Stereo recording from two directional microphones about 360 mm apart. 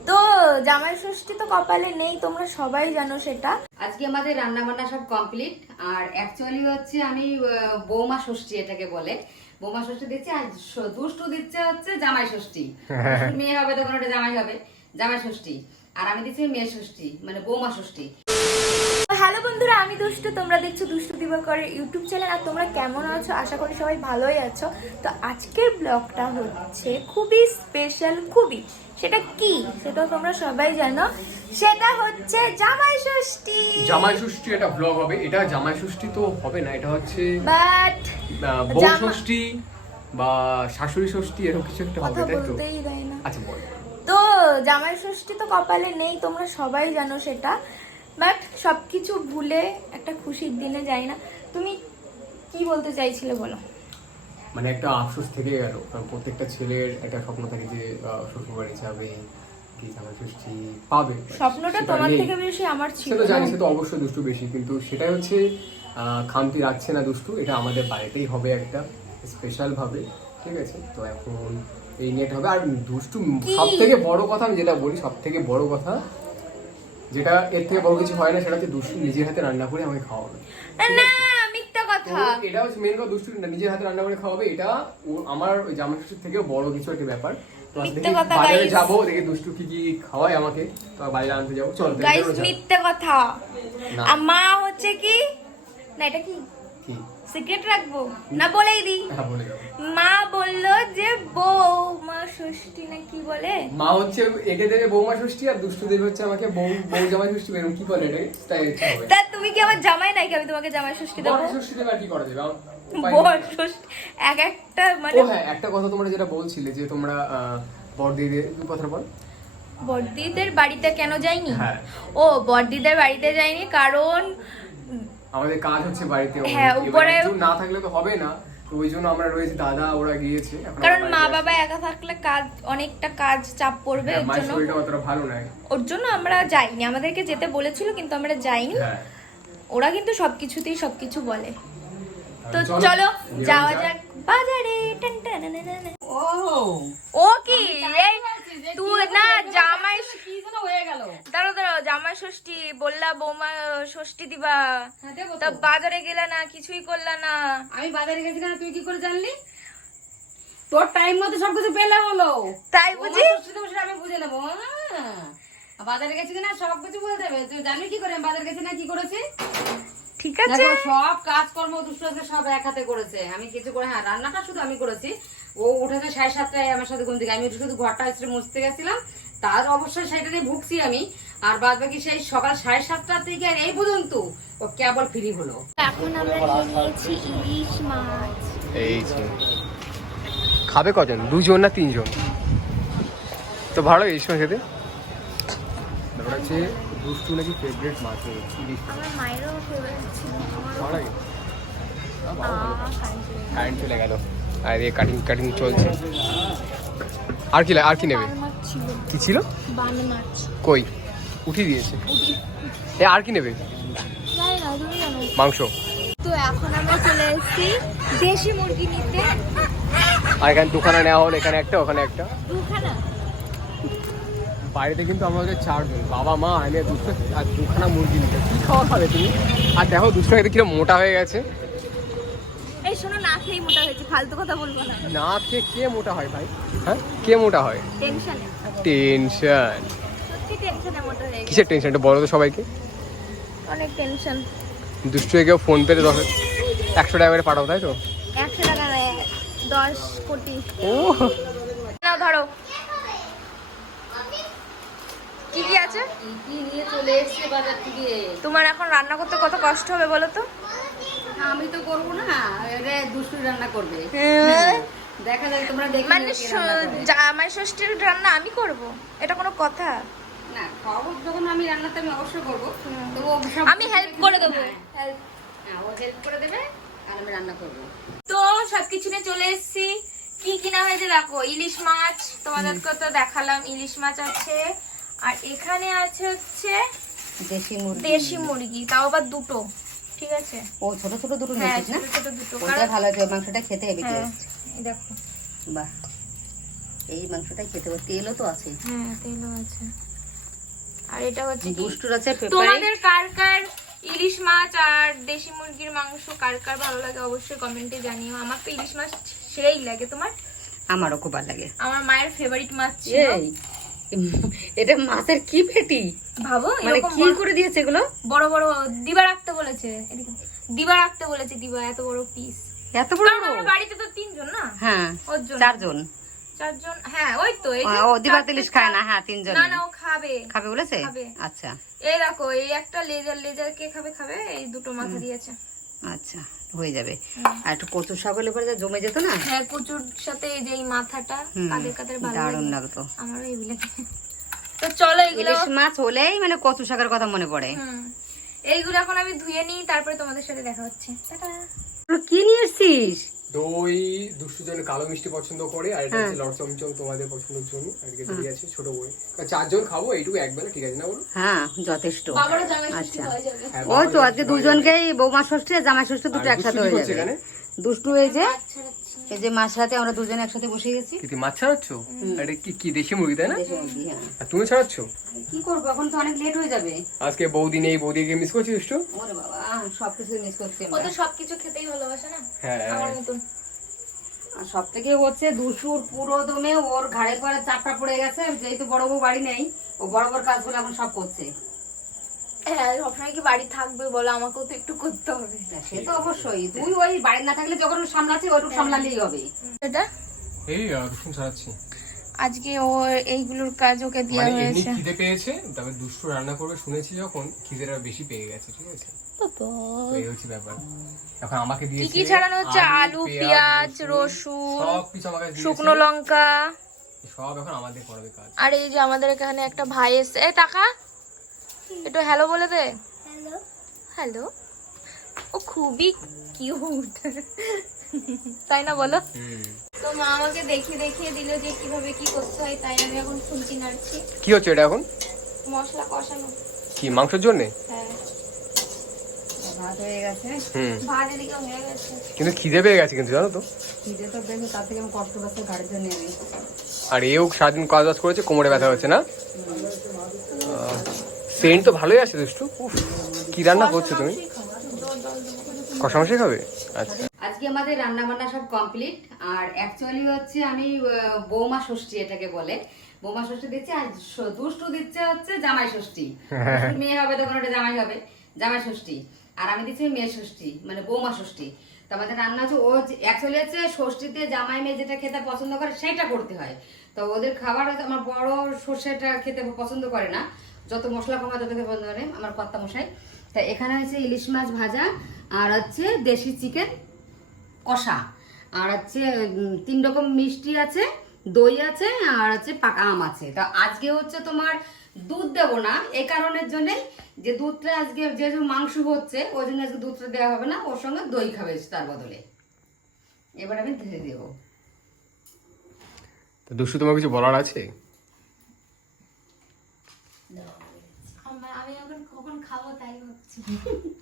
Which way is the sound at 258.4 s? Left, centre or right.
Centre.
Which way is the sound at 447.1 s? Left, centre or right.
Centre.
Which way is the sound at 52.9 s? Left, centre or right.
Centre.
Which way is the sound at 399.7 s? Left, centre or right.
Centre.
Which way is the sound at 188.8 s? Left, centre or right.
Centre.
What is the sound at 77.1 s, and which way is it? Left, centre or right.
A woman's voice, centre.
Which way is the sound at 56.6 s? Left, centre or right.
Centre.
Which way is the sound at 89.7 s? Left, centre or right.
Centre.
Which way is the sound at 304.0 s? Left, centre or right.
Centre.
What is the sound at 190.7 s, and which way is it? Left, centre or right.
Speech, centre.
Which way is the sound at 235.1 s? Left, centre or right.
Centre.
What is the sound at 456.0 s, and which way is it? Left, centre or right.
Speech, centre.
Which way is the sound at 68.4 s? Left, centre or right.
Centre.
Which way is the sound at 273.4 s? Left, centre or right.
Centre.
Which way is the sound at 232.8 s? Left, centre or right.
Centre.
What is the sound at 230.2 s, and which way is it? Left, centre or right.
Speech, centre.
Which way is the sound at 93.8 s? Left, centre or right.
Centre.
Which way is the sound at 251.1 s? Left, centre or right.
Centre.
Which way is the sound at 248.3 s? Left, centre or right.
Centre.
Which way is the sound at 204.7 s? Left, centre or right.
Centre.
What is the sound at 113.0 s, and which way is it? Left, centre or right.
A woman's voice, centre.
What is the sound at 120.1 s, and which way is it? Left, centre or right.
A man's voice, centre.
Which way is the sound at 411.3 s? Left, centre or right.
Centre.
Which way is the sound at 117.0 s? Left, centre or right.
Centre.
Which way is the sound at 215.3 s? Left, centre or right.
Centre.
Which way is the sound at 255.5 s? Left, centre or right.
Centre.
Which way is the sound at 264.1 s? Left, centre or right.
Centre.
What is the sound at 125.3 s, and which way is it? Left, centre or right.
A man's voice, centre.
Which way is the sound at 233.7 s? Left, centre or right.
Centre.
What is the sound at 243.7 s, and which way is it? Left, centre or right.
Speech, centre.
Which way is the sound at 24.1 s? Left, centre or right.
Centre.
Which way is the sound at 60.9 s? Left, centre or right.
Centre.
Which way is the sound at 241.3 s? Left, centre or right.
Centre.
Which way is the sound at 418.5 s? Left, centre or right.
Centre.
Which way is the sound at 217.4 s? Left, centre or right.
Centre.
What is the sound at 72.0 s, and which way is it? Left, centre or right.
Speech, centre.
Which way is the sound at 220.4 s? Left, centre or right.
Centre.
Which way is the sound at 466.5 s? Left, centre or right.
Centre.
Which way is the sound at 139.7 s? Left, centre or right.
Centre.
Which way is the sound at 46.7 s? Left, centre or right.
Centre.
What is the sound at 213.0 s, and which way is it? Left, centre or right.
Speech, centre.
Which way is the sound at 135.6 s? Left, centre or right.
Centre.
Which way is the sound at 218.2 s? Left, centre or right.
Centre.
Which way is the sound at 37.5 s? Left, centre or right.
Centre.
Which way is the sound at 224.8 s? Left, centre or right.
Centre.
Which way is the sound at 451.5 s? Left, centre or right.
Centre.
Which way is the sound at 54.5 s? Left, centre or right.
Centre.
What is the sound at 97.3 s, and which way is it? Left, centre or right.
A woman's voice, centre.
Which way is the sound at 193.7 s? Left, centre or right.
Centre.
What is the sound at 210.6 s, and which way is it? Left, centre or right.
Speech, centre.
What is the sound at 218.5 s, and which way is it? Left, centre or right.
Speech, right.